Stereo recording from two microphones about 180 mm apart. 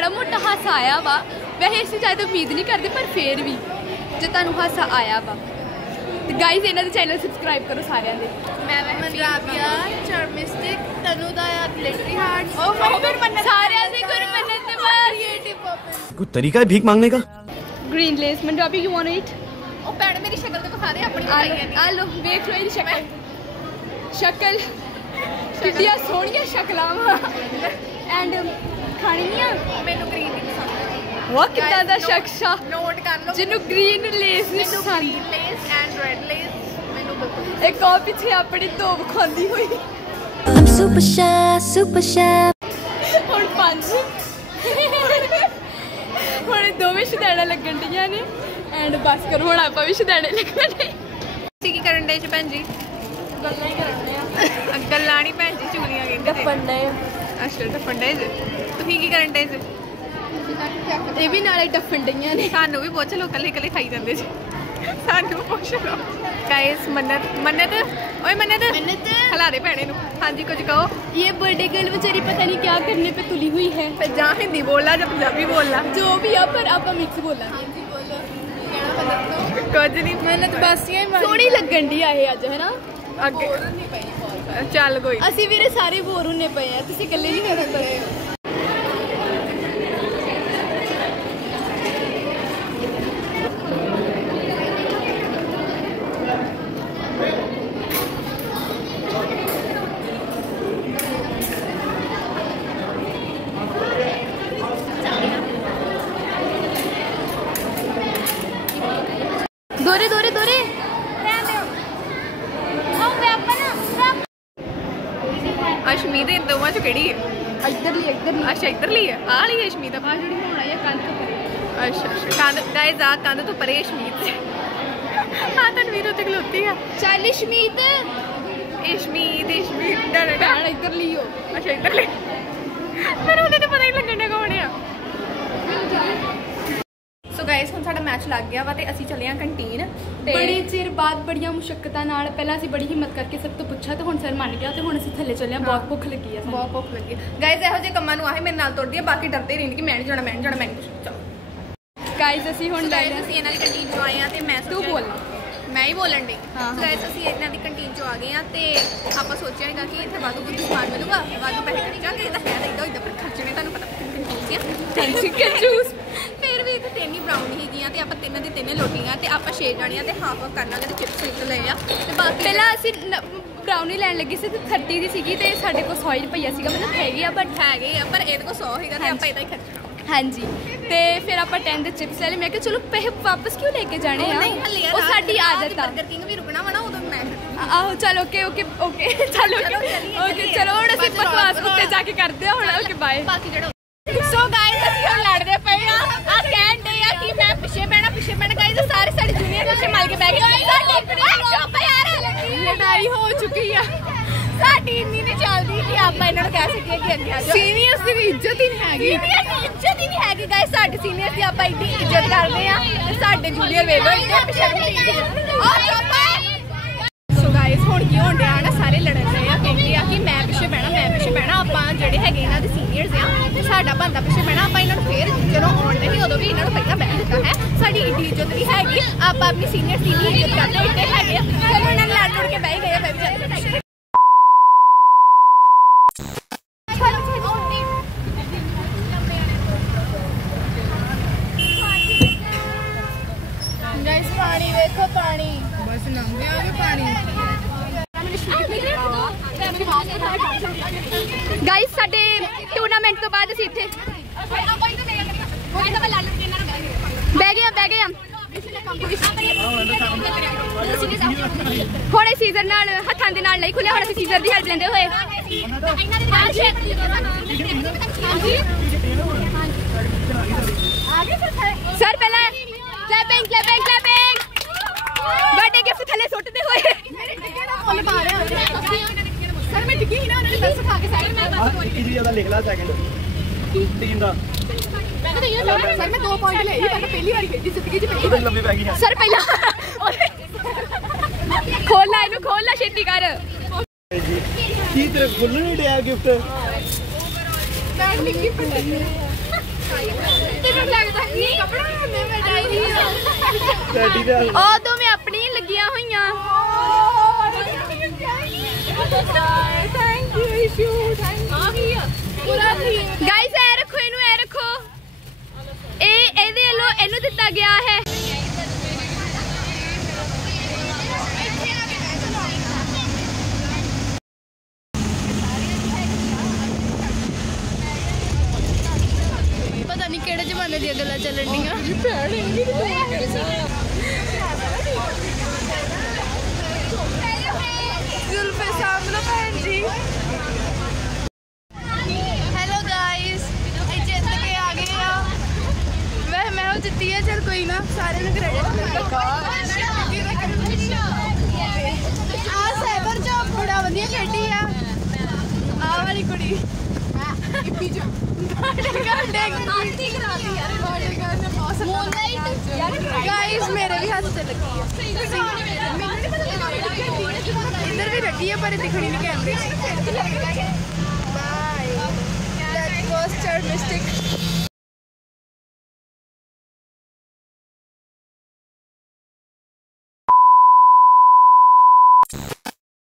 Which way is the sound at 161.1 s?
20° right (ahead or behind).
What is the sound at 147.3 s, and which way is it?
A woman's voice, 5° right (ahead or behind).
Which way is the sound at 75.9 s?
15° left (ahead or behind).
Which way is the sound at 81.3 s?
Centre (ahead or behind).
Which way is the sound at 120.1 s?
40° left (ahead or behind).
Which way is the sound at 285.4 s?
35° right (ahead or behind).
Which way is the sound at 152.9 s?
20° right (ahead or behind).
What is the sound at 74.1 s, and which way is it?
A woman's voice, 5° left (ahead or behind).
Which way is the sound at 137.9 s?
5° right (ahead or behind).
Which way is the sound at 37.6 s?
15° left (ahead or behind).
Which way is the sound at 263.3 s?
10° right (ahead or behind).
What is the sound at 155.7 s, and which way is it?
A woman's voice, 25° right (ahead or behind).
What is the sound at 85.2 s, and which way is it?
A woman's voice, 15° left (ahead or behind).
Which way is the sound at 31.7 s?
5° left (ahead or behind).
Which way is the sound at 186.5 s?
20° right (ahead or behind).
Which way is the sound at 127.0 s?
35° left (ahead or behind).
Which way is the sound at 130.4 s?
25° left (ahead or behind).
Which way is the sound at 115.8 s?
5° right (ahead or behind).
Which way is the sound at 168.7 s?
25° right (ahead or behind).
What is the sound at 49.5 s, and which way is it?
A woman's voice, 5° left (ahead or behind).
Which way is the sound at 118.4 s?
5° right (ahead or behind).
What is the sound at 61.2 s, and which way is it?
A woman's voice, 15° left (ahead or behind).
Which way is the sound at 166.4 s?
25° right (ahead or behind).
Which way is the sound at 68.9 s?
15° left (ahead or behind).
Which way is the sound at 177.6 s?
30° right (ahead or behind).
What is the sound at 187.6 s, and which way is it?
A woman's voice, centre (ahead or behind).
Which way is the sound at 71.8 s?
10° left (ahead or behind).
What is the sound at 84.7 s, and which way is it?
A woman's voice, 5° right (ahead or behind).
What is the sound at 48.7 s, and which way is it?
A woman's voice, 35° left (ahead or behind).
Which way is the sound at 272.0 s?
10° right (ahead or behind).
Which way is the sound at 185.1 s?
Centre (ahead or behind).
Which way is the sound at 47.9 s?
5° left (ahead or behind).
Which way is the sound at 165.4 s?
5° left (ahead or behind).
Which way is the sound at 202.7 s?
30° right (ahead or behind).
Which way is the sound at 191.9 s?
Centre (ahead or behind).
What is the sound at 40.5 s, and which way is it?
Music, centre (ahead or behind).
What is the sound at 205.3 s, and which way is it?
Speech, centre (ahead or behind).